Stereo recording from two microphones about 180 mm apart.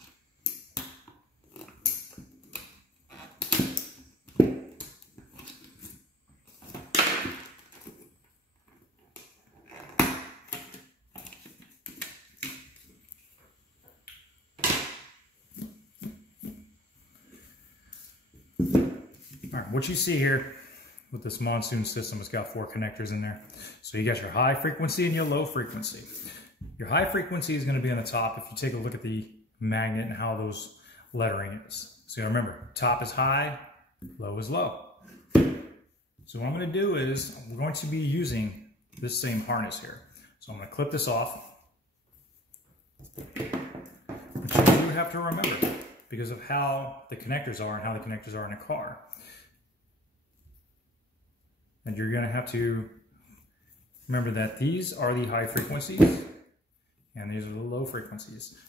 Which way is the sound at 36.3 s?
75° left (ahead or behind).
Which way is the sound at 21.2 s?
60° left (ahead or behind).